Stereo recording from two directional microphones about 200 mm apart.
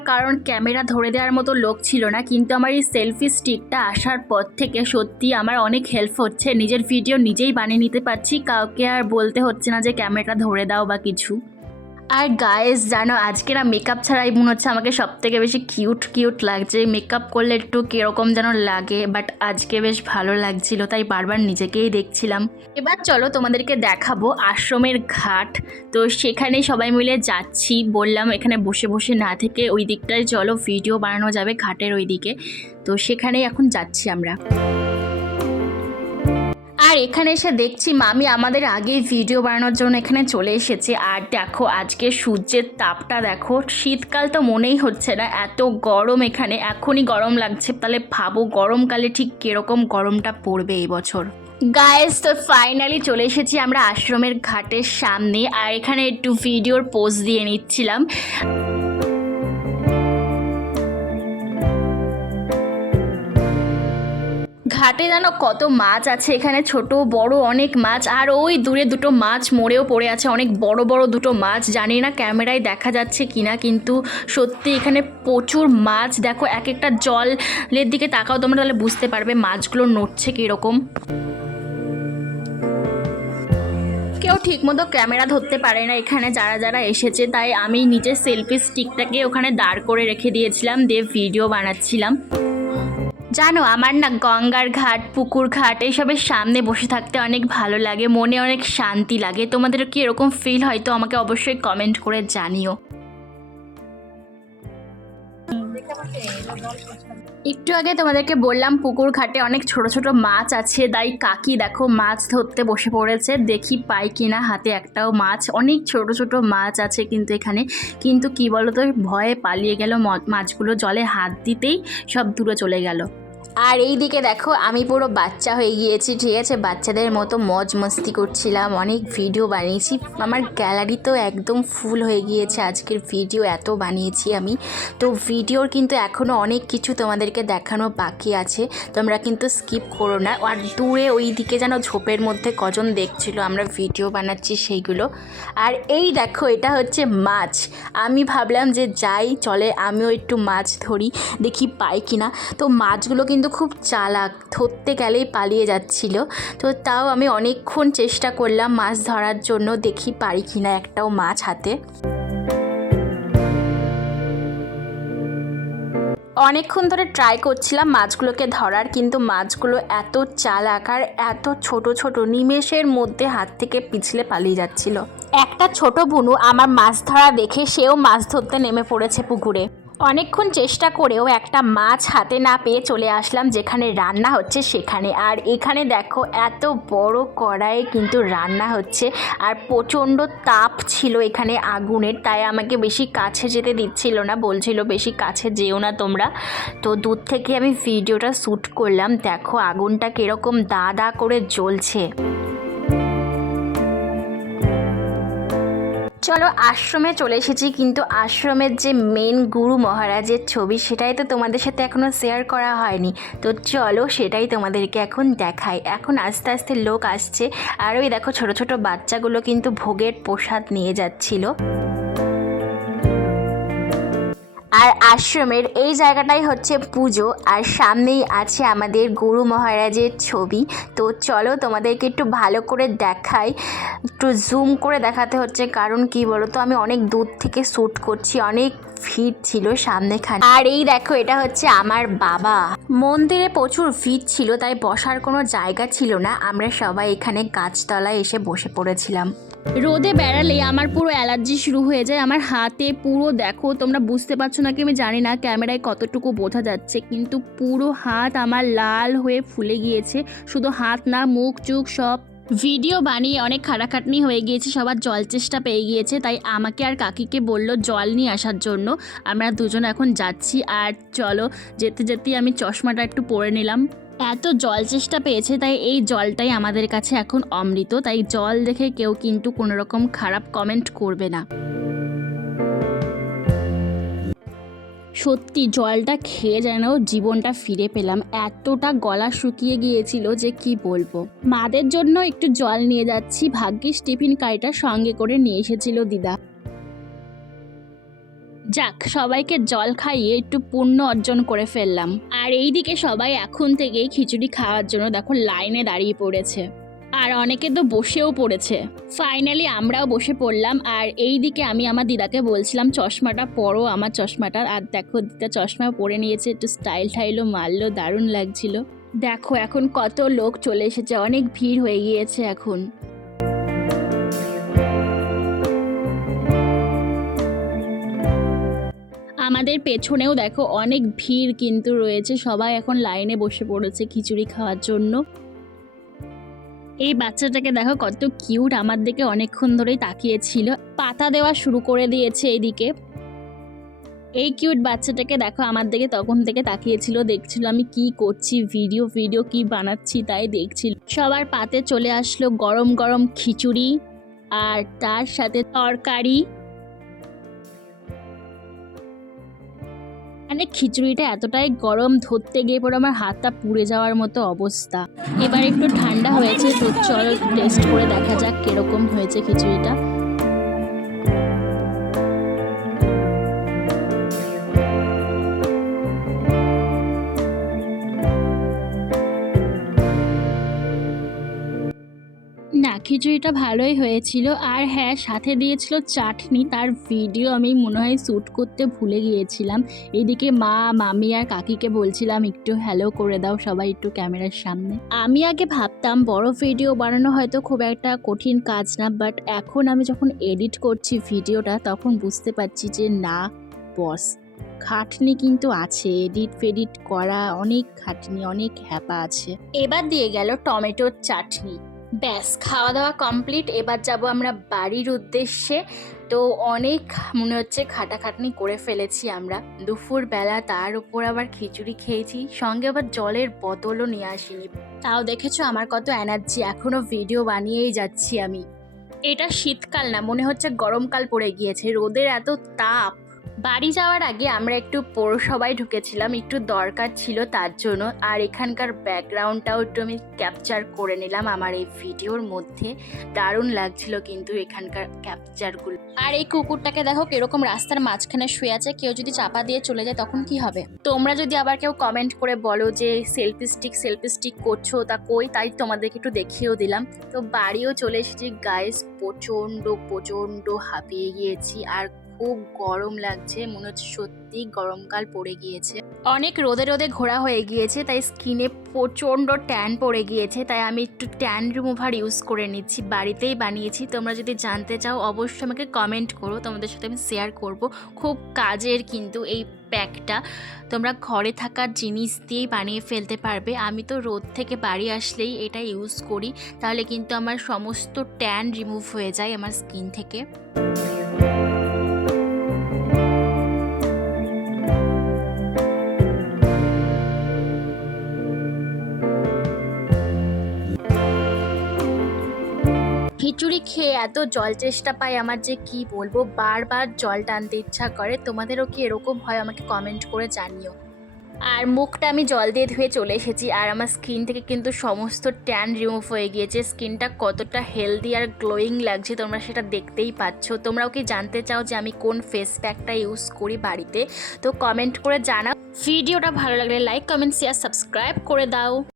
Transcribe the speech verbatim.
কারণ ক্যামেরা ধরে দেওয়ার মতো লোক ছিল না। কিন্তু আমার এই সেলফি স্টিকটা আসার পর থেকে সত্যি আমার অনেক হেল্প হচ্ছে, নিজের ভিডিও নিজেই বানিয়ে নিতে পারছি, কাউকে আর বলতে হচ্ছে না যে ক্যামেরাটা ধরে দাও বা কিছু। আর গাইস জানো আজকে না মেকআপ ছাড়াই মনে হচ্ছে আমাকে সব থেকে বেশি কিউট কিউট লাগছে, মেকআপ করলে একটু কীরকম যেন লাগে, বাট আজকে বেশ ভালো লাগছিল তাই বারবার নিজেকেই দেখছিলাম। এবার চলো তোমাদেরকে দেখাবো আশ্রমের ঘাট। তো সেখানে সবাই মিলে যাচ্ছি, বললাম এখানে বসে বসে না থেকে ওই দিকটায় চলো ভিডিও বানানো যাবে ঘাটের ওই দিকে, তো সেখানেই এখন যাচ্ছি আমরা। আর এখানে এসে দেখছি মামি আমাদের আগেই ভিডিও বানানোর জন্য এখানে চলে এসেছে। আর দেখো আজকে সূর্যের তাপটা দেখো, শীতকাল তো মনেই হচ্ছে না, এত গরম এখানে, এখনই গরম লাগছে, তাহলে ভাবো গরমকালে ঠিক কীরকম গরমটা পড়বে এই বছর। গাইস তো ফাইনালি চলে এসেছি আমরা আশ্রমের ঘাটের সামনে, আর এখানে একটু ভিডিওর পোজ দিয়ে নিচ্ছিলাম। ঘাটে যেন কত মাছ আছে এখানে, ছোট বড় অনেক মাছ, আর ওই দূরে দুটো মাছ মরেও পড়ে আছে, অনেক বড় বড় দুটো মাছ, জানি না ক্যামেরায় দেখা যাচ্ছে কিনা, কিন্তু সত্যি এখানে প্রচুর মাছ। দেখো এক একটা জলের দিকে তাকাও তোমরা, তাহলে বুঝতে পারবে মাছগুলো নড়ছে কীরকম। কেউ ঠিকমতো ক্যামেরা ধরতে পারে না এখানে যারা যারা এসেছে, তাই আমি নিজের সেলফি স্টিকটাকে ওখানে দাঁড় করে রেখে দিয়েছিলাম, দিয়ে ভিডিও বানাচ্ছিলাম। জানো আমার না গঙ্গার ঘাট পুকুর ঘাট এইসবের সামনে বসে থাকতে অনেক ভালো লাগে, মনে অনেক শান্তি লাগে। তোমাদের কি এরকম ফিল হয় তো আমাকে অবশ্যই কমেন্ট করে জানিও। একটু আগে তোমাদেরকে বললাম পুকুর ঘাটে অনেক ছোট ছোট মাছ আছে, তাই কাকি দেখো মাছ ধরতে বসে পড়েছে, দেখি পাই কিনা হাতে একটাও মাছ। অনেক ছোট ছোট মাছ আছে কিন্তু এখানে, কিন্তু কি বলতো ভয়ে পালিয়ে গেল মাছগুলো, জলে হাত দিতেই সব দূরে চলে গেল। আর এই দিকে দেখো আমি পুরো বাচ্চা হয়ে গিয়েছি, ঠিক আছে, বাচ্চাদের মতো মজ মস্তি করছিলাম, অনেক ভিডিও বানিয়েছি, আমার গ্যালারি তো একদম ফুল হয়ে গিয়েছে, আজকের ভিডিও এত বানিয়েছি আমি। তো ভিডিওর কিন্তু এখনও অনেক কিছু তোমাদেরকে দেখানো বাকি আছে, তোমরা কিন্তু স্কিপ করো না। আর দূরে ওই দিকে যেন ঝোপের মধ্যে কজন দেখছিল আমরা ভিডিও বানাচ্ছি সেইগুলো। আর এই দেখো এটা হচ্ছে মাছ, আমি ভাবলাম যে যাই চলে আমিও একটু মাছ ধরি, দেখি পাই কিনা। তো মাছগুলো কিন্তু খুব চালাক, ধরতে গেলেই পালিয়ে যাচ্ছিল, তো তাও আমি অনেকক্ষণ চেষ্টা করলাম মাছ ধরার জন্য, দেখি পারি কিনা একটাও মাছ হাতে। অনেকক্ষণ ধরে ট্রাই করছিলাম মাছগুলোকে ধরার, কিন্তু মাছগুলো এত চালাক আর এত ছোট ছোট, নিমেষের মধ্যে হাত থেকে পিছলে পালিয়ে যাচ্ছিল। একটা ছোট বুনু আমার মাছ ধরা দেখে সেও মাছ ধরতে নেমে পড়েছে পুকুরে। অনেকক্ষণ চেষ্টা করেও একটা মাছ হাতে না পেয়ে চলে আসলাম যেখানে রান্না হচ্ছে সেখানে। আর এখানে দেখো এত বড় কড়াইয়ে কিন্তু রান্না হচ্ছে, আর প্রচণ্ড তাপ ছিল এখানে আগুনের, তাই আমাকে বেশি কাছে যেতে দিচ্ছিল না, বলছিল বেশি কাছে যেও না তোমরা। তো দূর থেকে আমি ভিডিওটা শ্যুট করলাম, দেখো আগুনটা কীরকম দা দা করে জ্বলছে। চলো আশ্রমে চলে এসেছি, কিন্তু আশ্রমের যে মেন গুরু মহারাজের ছবি সেটাই তো তোমাদের সাথে এখনও শেয়ার করা হয়নি, তো চলো সেটাই তোমাদেরকে এখন দেখাই। এখন আস্তে আস্তে লোক আসছে, আর ওই দেখো ছোট ছোট বাচ্চাগুলো কিন্তু ভোগের প্রসাদ নিয়ে যাচ্ছিল। আর আশ্রমের এই জায়গাটাই হচ্ছে পুজো, আর সামনেই আছে আমাদের গুরু মহারাজের ছবি। তো চলো তোমাদেরকে একটু ভালো করে দেখাই, একটু জুম করে দেখাতে হচ্ছে, কারণ কি বলো তো আমি অনেক দূর থেকে শ্যুট করছি, অনেক ভিড় ছিল সামনেখানে। আর এই দেখো এটা হচ্ছে আমার বাবা। মন্দিরে প্রচুর ভিড় ছিল, তাই বসার কোনো জায়গা ছিল না, আমরা সবাই এখানে গাছতলায় এসে বসে পড়েছিলাম। রোদে বেড়ালে আমার পুরো অ্যালার্জি শুরু হয়ে যায়, আমার হাতে পুরো দেখো তোমরা বুঝতে পারছো নাকি আমি জানি না ক্যামেরায় কতটুকু বোঝা যাচ্ছে, কিন্তু পুরো হাত আমার লাল হয়ে ফুলে গিয়েছে, শুধু হাত না মুখ চোখ সব। ভিডিও বানিয়ে অনেক খাটাখাটনি হয়ে গিয়েছে, সবার জল চেষ্টা পেয়ে গিয়েছে, তাই আমাকে আর কাকিকে বললো জল নিয়ে আসার জন্য। আমরা দুজন এখন যাচ্ছি, আর চলো যেতে যেতেই আমি চশমাটা একটু পরে নিলাম। এত জল চেষ্টা পেয়েছে, তাই এই জলটাই আমাদের কাছে এখন অমৃত, তাই জল দেখে কেউ কিন্তু কোনো রকম খারাপ কমেন্ট করবে না। সত্যি জলটা খেয়ে যেন জীবনটা ফিরে পেলাম। এতটা গলা শুকিয়ে গিয়েছিল যে কি বলবো। মাদের জন্য একটু জল নিয়ে যাচ্ছি, ভাগ্যিস টিফিন কারিটা সঙ্গে করে নিয়ে এসেছিল দিদা। যাক, সবাইকে জল খাইয়ে একটু পুণ্য অর্জন করে ফেললাম। আর এইদিকে সবাই এখন থেকেই খিচুড়ি খাওয়ার জন্য দেখো লাইনে দাঁড়িয়ে পড়েছে, আর অনেকে তো বসেও পড়েছে। ফাইনালি আমরাও বসে পড়লাম। আর এই দিকে আমি আমার দিদাকে বলছিলাম চশমাটা পরো, আমার চশমাটা। আর দেখো দিদা চশমা পরে নিয়েছে, একটু স্টাইল ঠাইলও মারলো, দারুণ লাগছিল। দেখো এখন কত লোক চলে এসেছে, অনেক ভিড় হয়ে গিয়েছে এখন। আমাদের পেছনেও দেখো অনেক ভিড় কিন্তু রয়েছে, সবাই এখন লাইনে বসে পড়েছে খিচুড়ি খাওয়ার জন্য। এই বাচ্চাটাকে দেখো কত কিউট, আমার দিকে অনেকক্ষণ ধরেই তাকিয়েছিল, পাতা দেওয়া শুরু করে দিয়েছে এইদিকে। এই কিউট বাচ্চাটাকে দেখো আমার দিকে তখন থেকে তাকিয়েছিল, দেখছিল আমি কি করছি, ভিডিও ভিডিও কি বানাচ্ছি তাই দেখছিল। সবার পাতে চলে আসলো গরম গরম খিচুড়ি আর তার সাথে তরকারি। মানে খিচুড়িটা এতটাই গরম, ধরতে গিয়ে পরে আমার হাতটা পুড়ে যাওয়ার মতো অবস্থা। এবার একটু ঠান্ডা হয়েছে তো চল টেস্ট করে দেখা যাক কিরকম হয়েছে খিচুড়িটা। না, খিচুড়িটা ভালোই হয়েছিল। আর হ্যাঁ, সাথে দিয়েছিল চাটনি, তার ভিডিও আমি মনে হয় শ্যুট করতে ভুলে গিয়েছিলাম। এইদিকে মা, মামি আর কাকিকে বলছিলাম একটু হ্যালো করে দাও সবাই একটু ক্যামেরার সামনে। আমি আগে ভাবতাম বড় ভিডিও বানানো হয়তো খুব একটা কঠিন কাজ না, বাট এখন আমি যখন এডিট করছি ভিডিওটা তখন বুঝতে পারছি যে না বস, খাটনি কিন্তু আছে, এডিট ফেডিট করা অনেক খাটনি, অনেক হ্যাপা আছে। এবার দিয়ে গেল টমেটোর চাটনি। ব্যাস খাওয়া দাওয়া কমপ্লিট। এবার যাব আমরা বাড়ির উদ্দেশ্যে। তো অনেক মনে হচ্ছে খাটাখাটনি করে ফেলেছি আমরা দুপুরবেলা, তার উপর আবার খিচুড়ি খেয়েছি, সঙ্গে আবার জলের বোতলও নিয়ে আসিনি। তাও দেখেছো আমার কত এনার্জি, এখনও ভিডিও বানিয়েই যাচ্ছি আমি। এটা শীতকাল না, মনে হচ্ছে গরমকাল পড়ে গিয়েছে, রোদের এত তাপ। বাড়ি যাওয়ার আগে আমরা একটু পৌরসভায় ঢুকেছিলাম, একটু দরকার ছিল তার জন্য। আর এখানকার ব্যাকগ্রাউন্ডটাও একটু আমি ক্যাপচার করে নিলাম আমার এই ভিডিওর মধ্যে, দারুণ লাগছিল কিন্তু এখানকার ক্যাপচারগুলো। আর এই কুকুরটাকে দেখো কিরকম রাস্তার মাঝখানে শুয়ে আছে, কেউ যদি চাপা দিয়ে চলে যায় তখন কি হবে? তোমরা যদি আবার কেউ কমেন্ট করে বলো যে সেলফি স্টিক সেলফি স্টিক করছো, তা কই, তাই তোমাদেরকে একটু দেখিয়েও দিলাম। তো বাড়িও চলে এসেছি গাইস, প্রচণ্ড প্রচণ্ড হাঁপিয়ে গিয়েছি আর খুব গরম লাগছে, মনে হচ্ছে সত্যি গরমকাল পড়ে গিয়েছে। অনেক রোদে রোদে ঘোরা হয়ে গিয়েছে, তাই স্কিনে প্রচণ্ড ট্যান পড়ে গিয়েছে, তাই আমি একটু ট্যান রিমুভার ইউজ করে নিচ্ছি, বাড়িতেই বানিয়েছি। তোমরা যদি জানতে চাও অবশ্যই আমাকে কমেন্ট করো, তোমাদের সাথে আমি শেয়ার করব। খুব কাজের কিন্তু এই প্যাকটা, তোমরা ঘরে থাকার জিনিস দিয়েই বানিয়ে ফেলতে পারবে। আমি তো রোদ থেকে বাড়ি আসলেই এটা ইউজ করি, তাহলে কিন্তু আমার সমস্ত ট্যান রিমুভ হয়ে যায় আমার স্কিন থেকে। খিচুড়ি খেয়ে এত জল চেষ্টা পাই আমার যে কি বলবো, বারবার জল টানতে ইচ্ছা করে। তোমাদেরও কি এরকম হয় আমাকে কমেন্ট করে জানিও। আর মুখটা আমি জল দিয়ে ধুয়ে চলে এসেছি, আর আমার স্কিন থেকে কিন্তু সমস্ত ট্যান রিমুভ হয়ে গিয়েছে। স্কিনটা কতটা হেলদি আর গ্লোয়িং লাগছে তোমরা সেটা দেখতেই পাচ্ছ। তোমরাও কি জানতে চাও যে আমি কোন ফেস প্যাকটা ইউজ করি বাড়িতে? তো কমেন্ট করে জানাও। ভিডিওটা ভালো লাগলে লাইক, কমেন্ট, শেয়ার, সাবস্ক্রাইব করে দাও।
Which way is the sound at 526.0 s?
30° left (ahead or behind).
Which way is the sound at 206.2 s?
15° left (ahead or behind).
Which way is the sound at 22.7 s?
25° left (ahead or behind).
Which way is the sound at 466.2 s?
25° left (ahead or behind).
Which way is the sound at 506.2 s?
10° left (ahead or behind).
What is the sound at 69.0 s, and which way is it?
A woman's voice, 5° left (ahead or behind).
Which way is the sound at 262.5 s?
25° left (ahead or behind).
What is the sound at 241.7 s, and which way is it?
A woman's voice, centre (ahead or behind).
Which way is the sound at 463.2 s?
10° left (ahead or behind).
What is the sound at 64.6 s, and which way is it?
A woman's voice, 25° left (ahead or behind).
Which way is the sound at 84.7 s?
20° left (ahead or behind).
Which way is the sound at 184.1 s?
15° left (ahead or behind).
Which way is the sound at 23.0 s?
20° left (ahead or behind).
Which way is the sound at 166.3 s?
20° left (ahead or behind).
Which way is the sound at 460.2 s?
5° left (ahead or behind).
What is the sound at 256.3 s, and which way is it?
A woman's voice, 10° left (ahead or behind).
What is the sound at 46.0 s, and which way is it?
A woman's voice, 5° left (ahead or behind).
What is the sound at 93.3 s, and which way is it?
Speech, 15° left (ahead or behind).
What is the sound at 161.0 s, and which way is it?
A woman's voice, 10° left (ahead or behind).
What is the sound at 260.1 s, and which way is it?
A woman's voice, 10° left (ahead or behind).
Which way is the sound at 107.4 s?
20° left (ahead or behind).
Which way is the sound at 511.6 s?
30° left (ahead or behind).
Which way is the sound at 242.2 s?
15° left (ahead or behind).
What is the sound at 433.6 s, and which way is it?
A woman's voice, 30° left (ahead or behind).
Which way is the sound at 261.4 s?
15° right (ahead or behind).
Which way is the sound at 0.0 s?
15° left (ahead or behind).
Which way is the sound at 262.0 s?
Centre (ahead or behind).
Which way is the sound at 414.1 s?
15° left (ahead or behind).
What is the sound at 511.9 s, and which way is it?
A woman's voice, 15° left (ahead or behind).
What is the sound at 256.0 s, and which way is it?
Speech, 10° right (ahead or behind).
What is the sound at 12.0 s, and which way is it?
A woman's voice, 20° left (ahead or behind).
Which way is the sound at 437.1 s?
10° left (ahead or behind).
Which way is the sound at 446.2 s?
30° left (ahead or behind).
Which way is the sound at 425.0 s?
20° left (ahead or behind).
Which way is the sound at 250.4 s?
20° left (ahead or behind).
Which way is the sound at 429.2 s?
25° left (ahead or behind).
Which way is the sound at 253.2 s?
10° right (ahead or behind).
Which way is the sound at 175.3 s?
25° left (ahead or behind).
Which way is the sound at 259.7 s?
10° right (ahead or behind).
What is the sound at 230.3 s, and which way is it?
Speech, 10° left (ahead or behind).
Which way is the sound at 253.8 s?
10° left (ahead or behind).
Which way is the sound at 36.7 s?
25° left (ahead or behind).